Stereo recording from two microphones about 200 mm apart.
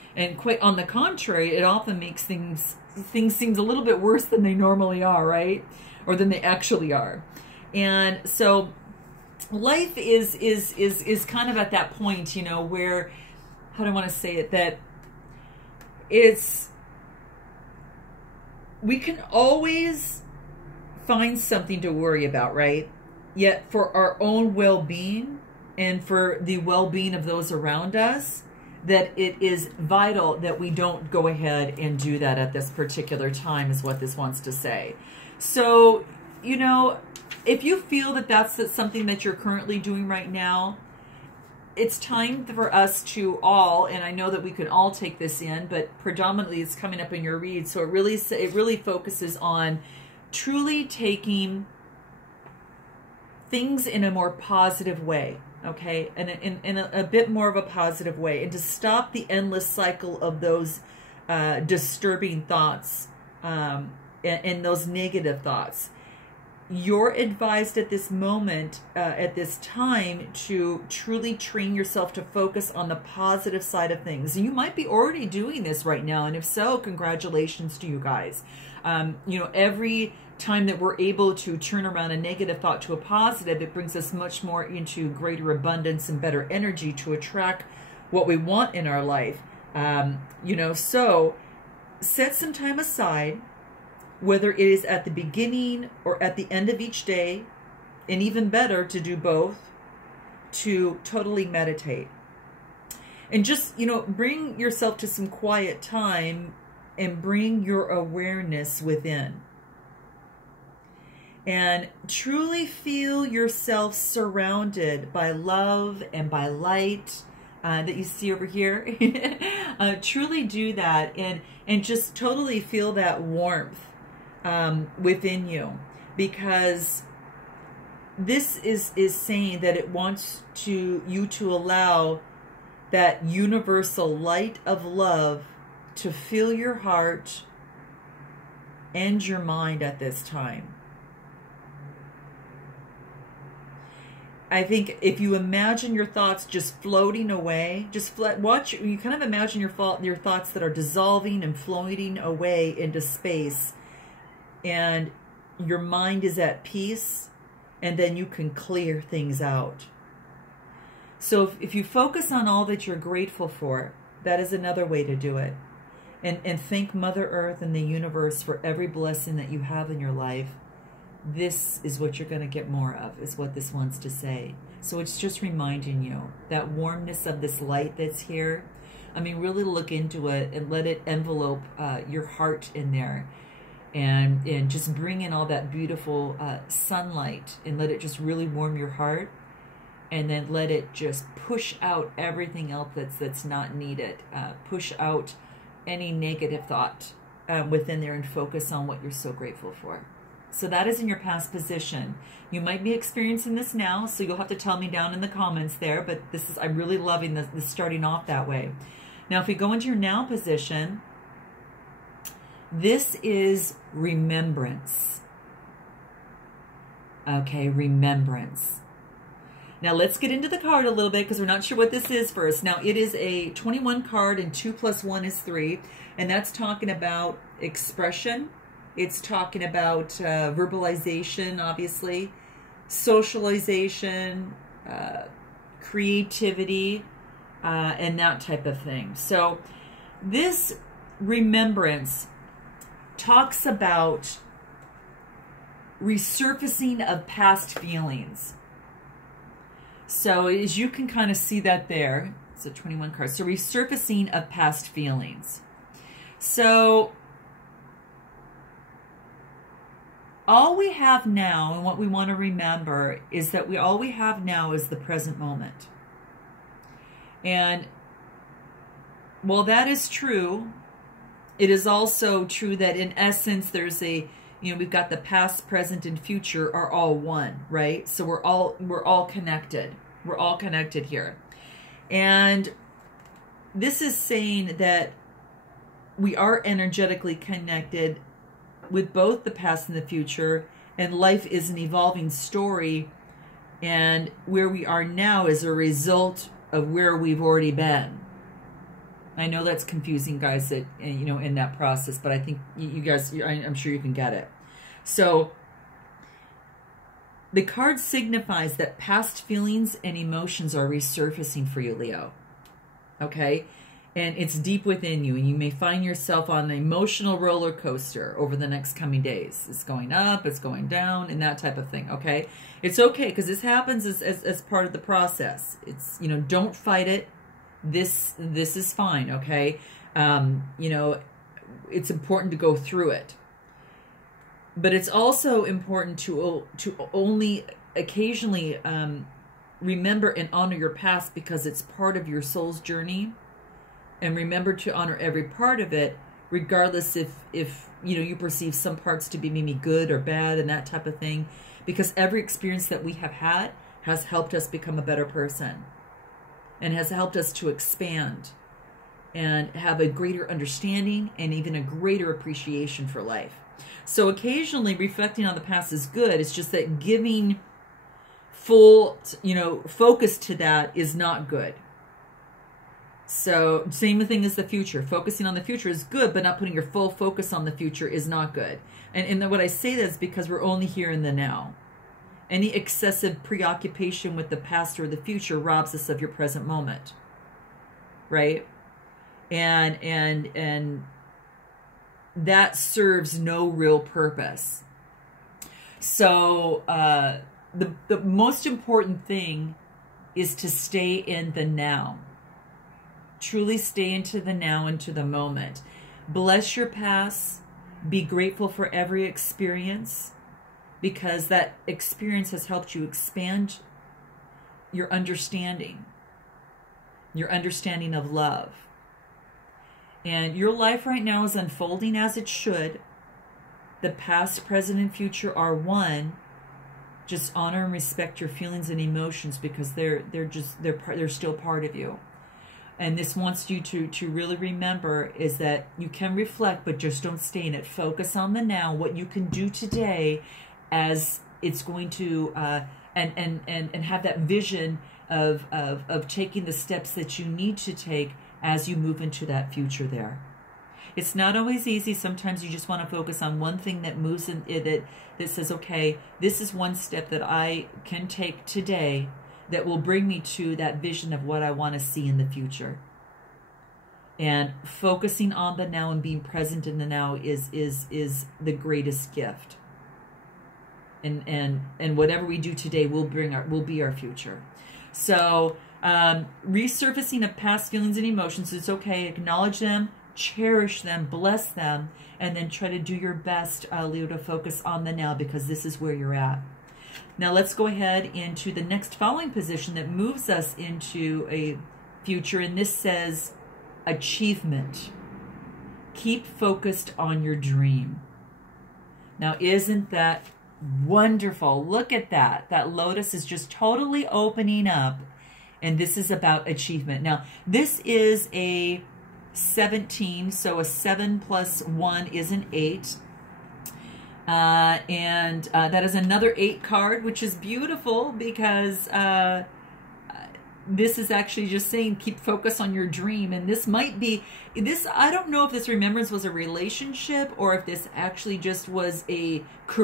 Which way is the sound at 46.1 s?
40° left (ahead or behind).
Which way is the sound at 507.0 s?
40° left (ahead or behind).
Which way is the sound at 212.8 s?
40° left (ahead or behind).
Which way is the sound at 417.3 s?
40° left (ahead or behind).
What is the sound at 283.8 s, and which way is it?
Speech, 40° left (ahead or behind).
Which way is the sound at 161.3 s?
40° left (ahead or behind).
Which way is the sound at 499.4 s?
40° left (ahead or behind).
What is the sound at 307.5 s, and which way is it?
Speech, 40° left (ahead or behind).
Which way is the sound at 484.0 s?
35° left (ahead or behind).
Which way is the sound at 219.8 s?
35° left (ahead or behind).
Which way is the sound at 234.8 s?
45° left (ahead or behind).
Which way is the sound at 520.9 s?
40° left (ahead or behind).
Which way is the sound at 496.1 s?
35° left (ahead or behind).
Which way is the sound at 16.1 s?
40° left (ahead or behind).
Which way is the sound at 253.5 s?
40° left (ahead or behind).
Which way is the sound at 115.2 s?
40° left (ahead or behind).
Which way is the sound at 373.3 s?
40° left (ahead or behind).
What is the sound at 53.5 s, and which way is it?
Speech, 40° left (ahead or behind).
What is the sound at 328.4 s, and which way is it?
Speech, 40° left (ahead or behind).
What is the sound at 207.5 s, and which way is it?
Speech, 40° left (ahead or behind).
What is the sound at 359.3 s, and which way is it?
Speech, 40° left (ahead or behind).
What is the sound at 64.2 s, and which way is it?
Speech, 35° left (ahead or behind).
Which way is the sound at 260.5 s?
40° left (ahead or behind).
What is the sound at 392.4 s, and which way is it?
Speech, 40° left (ahead or behind).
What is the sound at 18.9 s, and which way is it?
Speech, 35° left (ahead or behind).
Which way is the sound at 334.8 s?
40° left (ahead or behind).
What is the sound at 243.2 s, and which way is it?
Speech, 40° left (ahead or behind).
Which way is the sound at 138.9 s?
40° left (ahead or behind).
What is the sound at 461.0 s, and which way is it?
Speech, 40° left (ahead or behind).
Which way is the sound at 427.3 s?
40° left (ahead or behind).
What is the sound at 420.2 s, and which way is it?
Speech, 40° left (ahead or behind).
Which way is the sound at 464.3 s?
40° left (ahead or behind).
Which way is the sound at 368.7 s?
35° left (ahead or behind).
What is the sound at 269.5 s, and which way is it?
Speech, 40° left (ahead or behind).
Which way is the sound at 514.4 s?
35° left (ahead or behind).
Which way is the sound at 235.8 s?
40° left (ahead or behind).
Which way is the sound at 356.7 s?
40° left (ahead or behind).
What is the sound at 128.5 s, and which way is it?
Speech, 40° left (ahead or behind).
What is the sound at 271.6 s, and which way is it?
Speech, 40° left (ahead or behind).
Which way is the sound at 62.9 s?
40° left (ahead or behind).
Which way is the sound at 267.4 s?
40° left (ahead or behind).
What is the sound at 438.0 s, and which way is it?
Speech, 40° left (ahead or behind).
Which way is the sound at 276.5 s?
40° left (ahead or behind).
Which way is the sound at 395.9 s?
40° left (ahead or behind).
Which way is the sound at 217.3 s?
40° left (ahead or behind).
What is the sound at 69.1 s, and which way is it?
Speech, 40° left (ahead or behind).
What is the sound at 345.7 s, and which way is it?
Speech, 40° left (ahead or behind).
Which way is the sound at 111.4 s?
40° left (ahead or behind).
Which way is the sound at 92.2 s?
40° left (ahead or behind).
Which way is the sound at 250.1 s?
35° left (ahead or behind).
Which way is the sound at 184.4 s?
40° left (ahead or behind).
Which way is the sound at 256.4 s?
40° left (ahead or behind).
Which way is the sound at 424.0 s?
40° left (ahead or behind).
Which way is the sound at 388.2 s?
40° left (ahead or behind).